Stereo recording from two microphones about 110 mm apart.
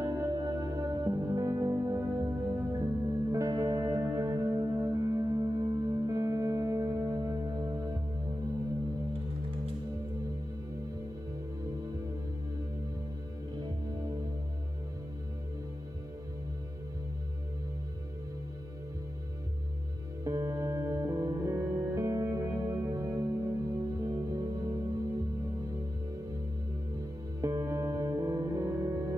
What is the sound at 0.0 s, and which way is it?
Music, 35° right (ahead or behind).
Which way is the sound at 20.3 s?
30° right (ahead or behind).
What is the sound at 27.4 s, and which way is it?
Music, 25° right (ahead or behind).